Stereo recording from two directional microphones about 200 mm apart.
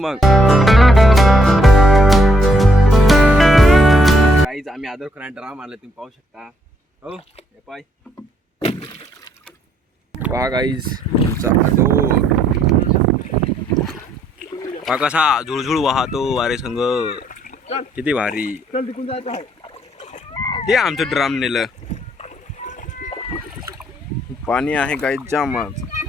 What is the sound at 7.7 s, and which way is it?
Speech, centre (ahead or behind).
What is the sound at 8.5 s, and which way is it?
Breaking, 25° left (ahead or behind).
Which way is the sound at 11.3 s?
15° right (ahead or behind).